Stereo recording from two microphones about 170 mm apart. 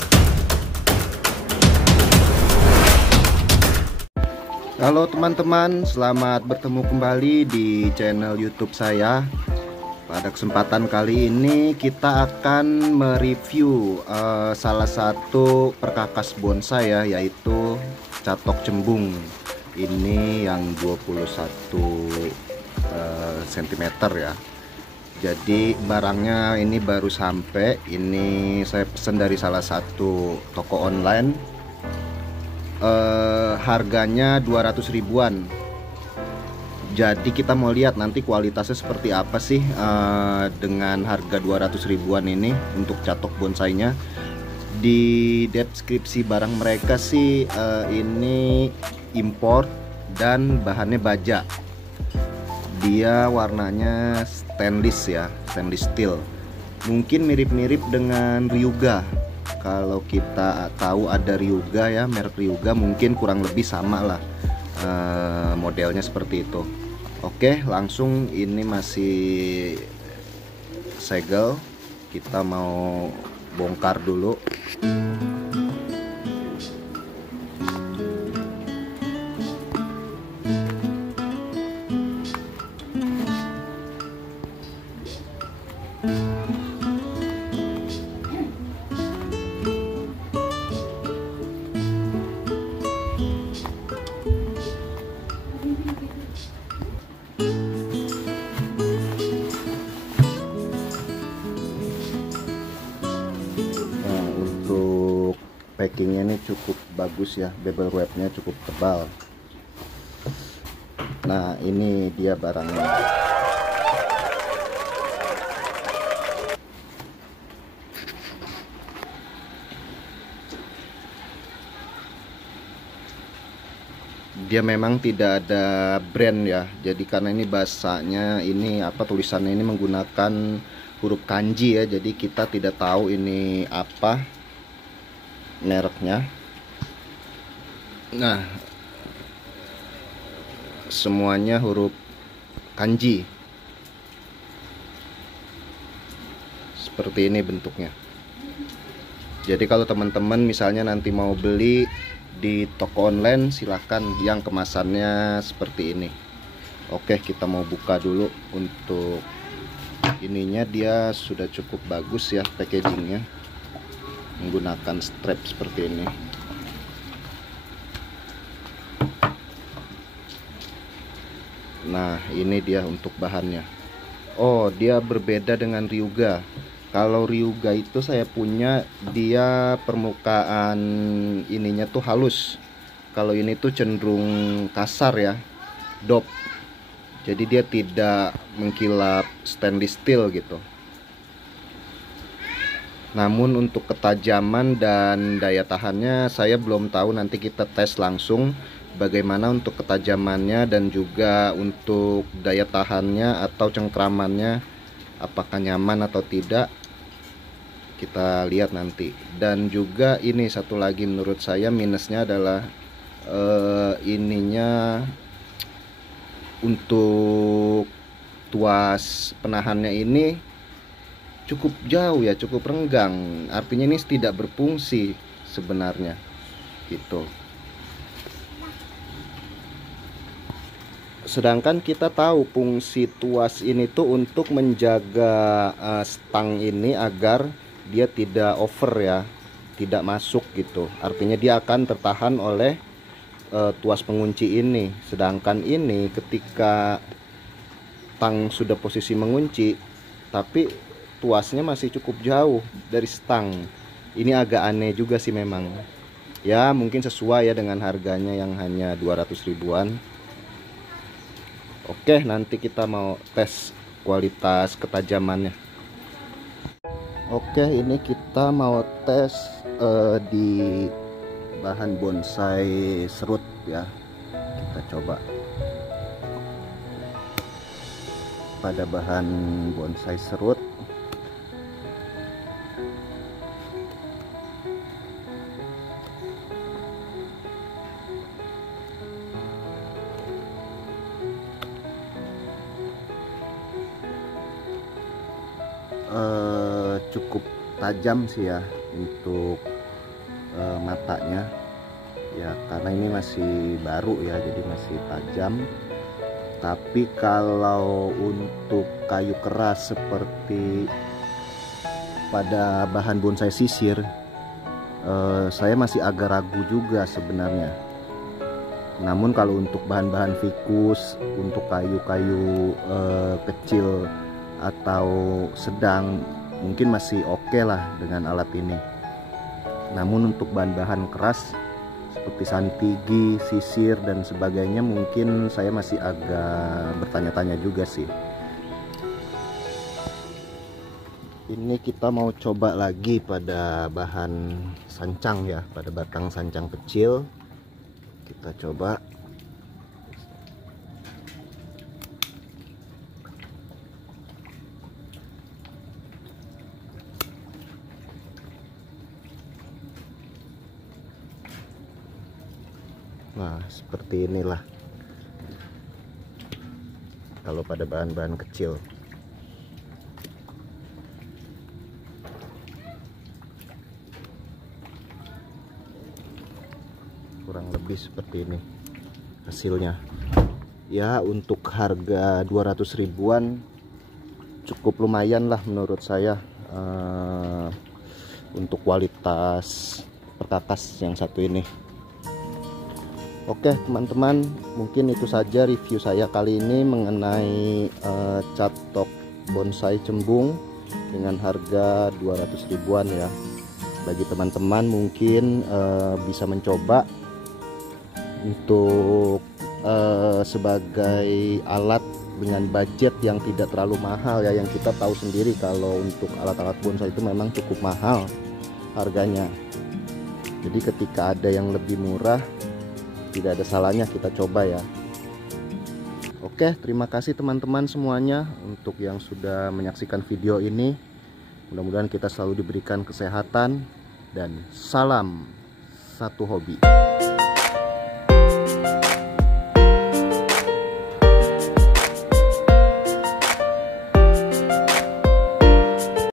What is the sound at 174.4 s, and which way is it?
Speech, 15° left (ahead or behind).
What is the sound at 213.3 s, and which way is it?
Mantra, 15° left (ahead or behind).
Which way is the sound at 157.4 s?
15° left (ahead or behind).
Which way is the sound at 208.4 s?
5° right (ahead or behind).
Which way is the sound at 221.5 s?
5° left (ahead or behind).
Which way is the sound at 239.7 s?
10° right (ahead or behind).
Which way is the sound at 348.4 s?
25° left (ahead or behind).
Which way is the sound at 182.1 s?
5° right (ahead or behind).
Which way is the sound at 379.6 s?
25° left (ahead or behind).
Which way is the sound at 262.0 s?
5° right (ahead or behind).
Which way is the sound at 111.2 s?
30° left (ahead or behind).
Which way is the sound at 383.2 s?
20° left (ahead or behind).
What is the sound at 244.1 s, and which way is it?
Speech, 10° right (ahead or behind).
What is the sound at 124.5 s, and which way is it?
Speech, centre (ahead or behind).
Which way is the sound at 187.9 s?
5° right (ahead or behind).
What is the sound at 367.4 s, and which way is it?
Speech, 10° left (ahead or behind).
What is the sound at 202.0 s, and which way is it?
Speech, 20° left (ahead or behind).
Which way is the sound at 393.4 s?
25° left (ahead or behind).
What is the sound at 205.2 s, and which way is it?
Speech, 15° left (ahead or behind).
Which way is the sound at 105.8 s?
25° left (ahead or behind).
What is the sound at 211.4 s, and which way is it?
Speech, centre (ahead or behind).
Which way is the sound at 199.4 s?
20° left (ahead or behind).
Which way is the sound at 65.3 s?
15° left (ahead or behind).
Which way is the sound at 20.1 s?
5° right (ahead or behind).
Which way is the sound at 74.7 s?
Centre (ahead or behind).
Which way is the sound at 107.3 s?
20° left (ahead or behind).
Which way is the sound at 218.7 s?
5° right (ahead or behind).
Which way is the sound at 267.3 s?
25° left (ahead or behind).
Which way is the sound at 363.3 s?
25° left (ahead or behind).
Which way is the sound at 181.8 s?
10° left (ahead or behind).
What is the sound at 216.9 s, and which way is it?
Mantra, 20° left (ahead or behind).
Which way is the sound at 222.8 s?
5° left (ahead or behind).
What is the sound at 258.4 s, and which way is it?
Speech, 5° right (ahead or behind).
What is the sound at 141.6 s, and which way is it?
Speech, 25° left (ahead or behind).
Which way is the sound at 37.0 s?
5° right (ahead or behind).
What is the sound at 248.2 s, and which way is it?
Speech, 5° right (ahead or behind).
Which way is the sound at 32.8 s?
5° right (ahead or behind).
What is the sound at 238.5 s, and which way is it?
Speech, 10° left (ahead or behind).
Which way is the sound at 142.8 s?
5° left (ahead or behind).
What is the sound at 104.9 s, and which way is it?
Pigeon, 15° left (ahead or behind).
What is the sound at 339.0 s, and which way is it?
Music, centre (ahead or behind).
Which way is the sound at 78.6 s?
Centre (ahead or behind).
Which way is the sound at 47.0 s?
Centre (ahead or behind).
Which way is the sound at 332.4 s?
15° left (ahead or behind).